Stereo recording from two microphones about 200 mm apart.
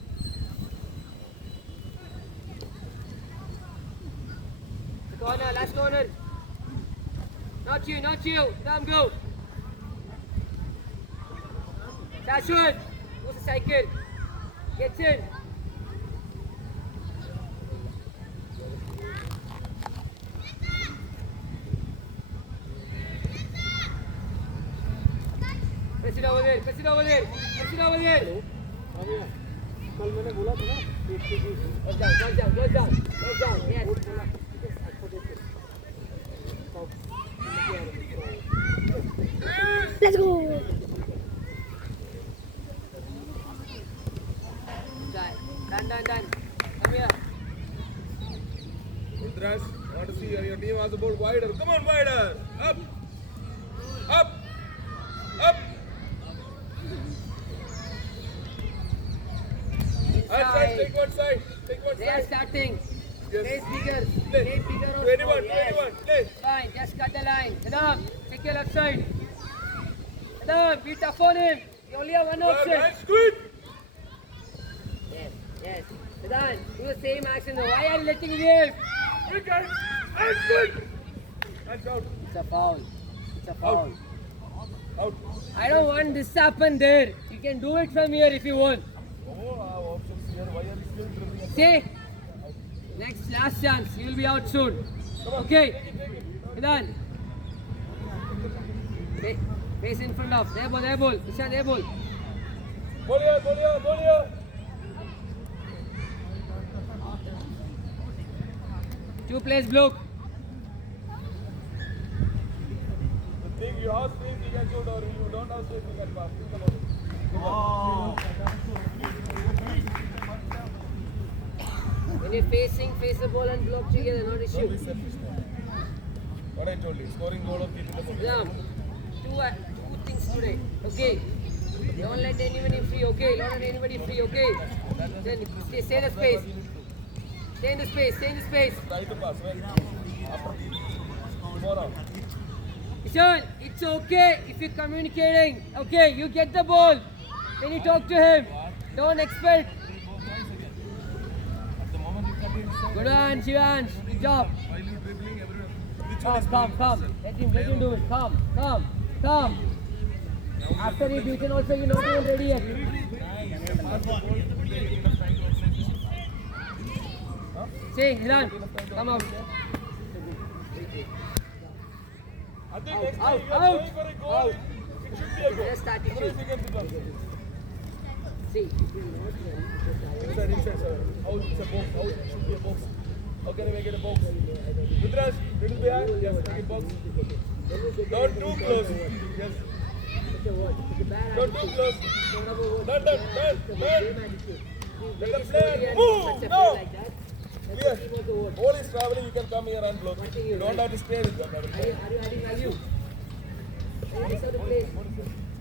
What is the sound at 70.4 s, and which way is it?
Speech, 55° left (ahead or behind).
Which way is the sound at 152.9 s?
55° left (ahead or behind).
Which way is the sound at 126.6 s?
35° right (ahead or behind).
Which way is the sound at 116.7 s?
5° right (ahead or behind).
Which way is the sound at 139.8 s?
5° right (ahead or behind).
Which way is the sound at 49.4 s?
60° right (ahead or behind).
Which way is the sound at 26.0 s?
60° left (ahead or behind).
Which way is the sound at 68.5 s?
55° left (ahead or behind).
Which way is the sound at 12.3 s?
55° left (ahead or behind).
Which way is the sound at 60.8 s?
60° right (ahead or behind).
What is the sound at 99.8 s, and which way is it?
Speech, 55° left (ahead or behind).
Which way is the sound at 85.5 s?
55° left (ahead or behind).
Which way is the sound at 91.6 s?
55° left (ahead or behind).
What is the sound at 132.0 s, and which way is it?
Speech, 50° left (ahead or behind).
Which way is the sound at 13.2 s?
55° left (ahead or behind).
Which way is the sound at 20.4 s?
55° left (ahead or behind).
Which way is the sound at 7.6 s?
55° left (ahead or behind).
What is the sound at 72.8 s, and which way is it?
A man's voice, 65° right (ahead or behind).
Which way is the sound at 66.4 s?
50° left (ahead or behind).